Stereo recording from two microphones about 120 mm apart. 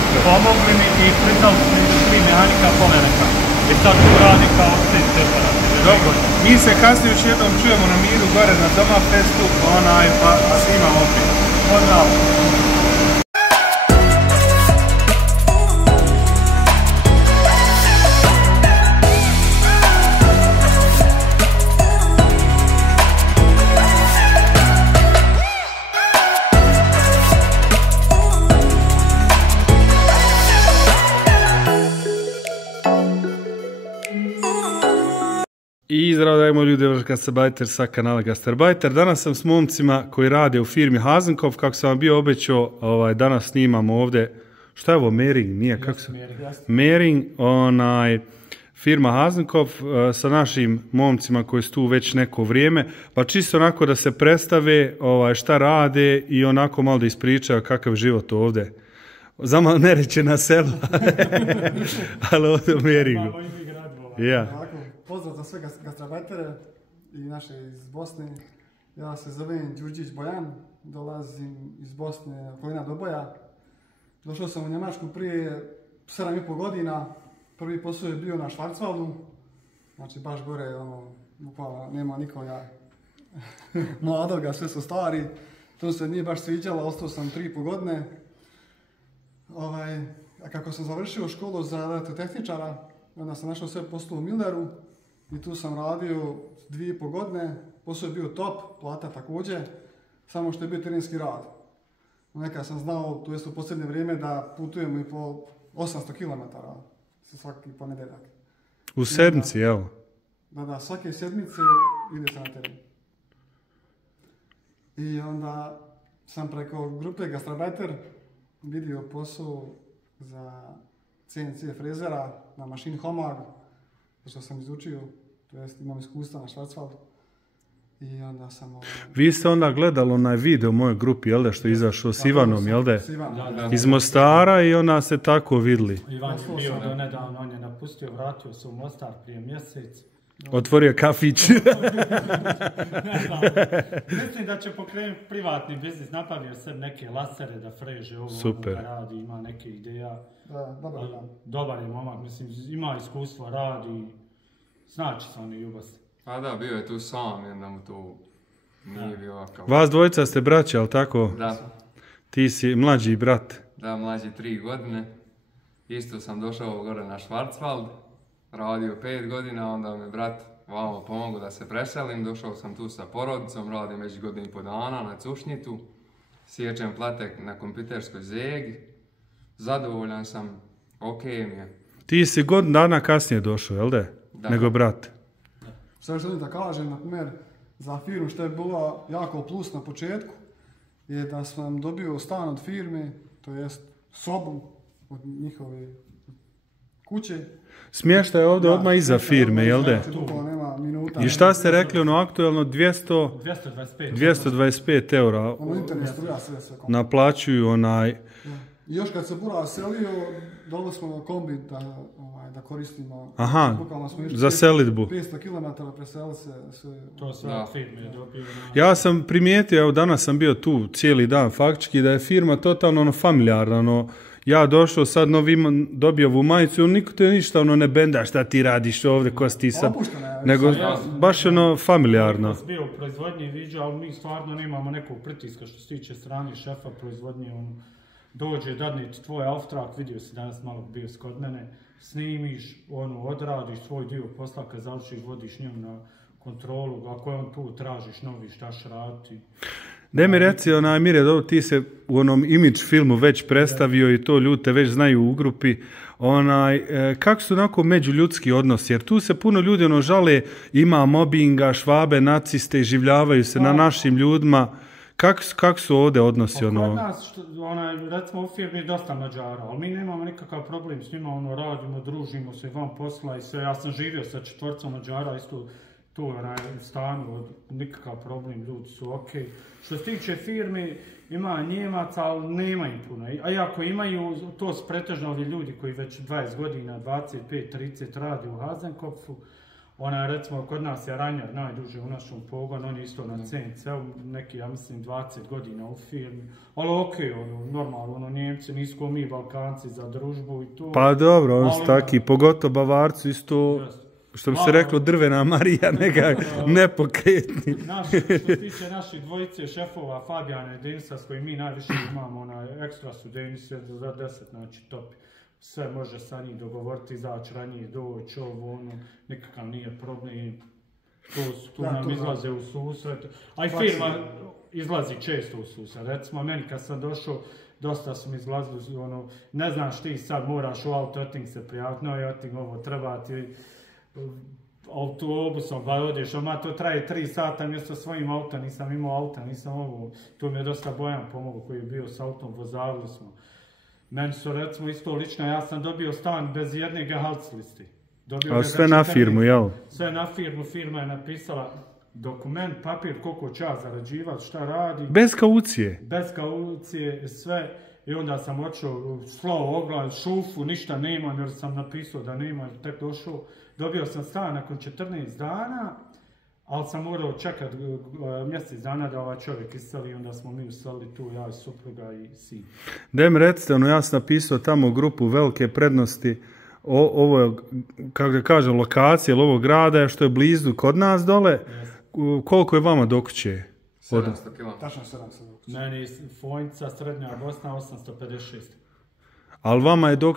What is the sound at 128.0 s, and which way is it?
A man's voice, 5° left (ahead or behind).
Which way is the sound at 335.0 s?
45° right (ahead or behind).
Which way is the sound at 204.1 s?
5° right (ahead or behind).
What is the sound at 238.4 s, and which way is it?
Speech, 40° right (ahead or behind).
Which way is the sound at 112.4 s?
10° right (ahead or behind).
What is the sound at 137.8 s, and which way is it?
Speech, 40° right (ahead or behind).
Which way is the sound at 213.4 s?
5° left (ahead or behind).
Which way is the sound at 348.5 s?
30° right (ahead or behind).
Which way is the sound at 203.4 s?
35° right (ahead or behind).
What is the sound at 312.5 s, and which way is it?
Speech, 30° right (ahead or behind).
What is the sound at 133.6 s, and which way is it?
A man's voice, 5° right (ahead or behind).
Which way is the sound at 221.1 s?
15° left (ahead or behind).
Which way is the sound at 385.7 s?
50° right (ahead or behind).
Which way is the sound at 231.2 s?
10° right (ahead or behind).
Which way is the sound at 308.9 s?
45° right (ahead or behind).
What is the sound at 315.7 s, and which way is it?
Speech, 30° right (ahead or behind).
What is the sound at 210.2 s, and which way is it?
A man's voice, 10° left (ahead or behind).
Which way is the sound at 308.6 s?
20° left (ahead or behind).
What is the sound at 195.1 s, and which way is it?
A man's voice, 25° left (ahead or behind).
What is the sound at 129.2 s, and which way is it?
A man's voice, 20° right (ahead or behind).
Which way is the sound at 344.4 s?
30° right (ahead or behind).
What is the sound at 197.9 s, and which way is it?
Speech, 25° right (ahead or behind).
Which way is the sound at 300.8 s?
15° right (ahead or behind).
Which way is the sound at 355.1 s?
10° right (ahead or behind).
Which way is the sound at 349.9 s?
40° right (ahead or behind).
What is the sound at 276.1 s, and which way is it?
Speech, 25° right (ahead or behind).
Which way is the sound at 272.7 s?
30° right (ahead or behind).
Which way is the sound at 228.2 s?
15° right (ahead or behind).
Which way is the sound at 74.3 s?
15° left (ahead or behind).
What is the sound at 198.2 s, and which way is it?
Speech, 35° right (ahead or behind).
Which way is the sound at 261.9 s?
Centre (ahead or behind).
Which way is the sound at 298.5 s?
40° right (ahead or behind).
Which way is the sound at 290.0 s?
35° right (ahead or behind).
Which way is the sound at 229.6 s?
10° left (ahead or behind).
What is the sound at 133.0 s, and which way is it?
Speech, 15° left (ahead or behind).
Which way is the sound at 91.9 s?
5° left (ahead or behind).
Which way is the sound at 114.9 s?
15° left (ahead or behind).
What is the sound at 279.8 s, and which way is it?
Speech, 30° right (ahead or behind).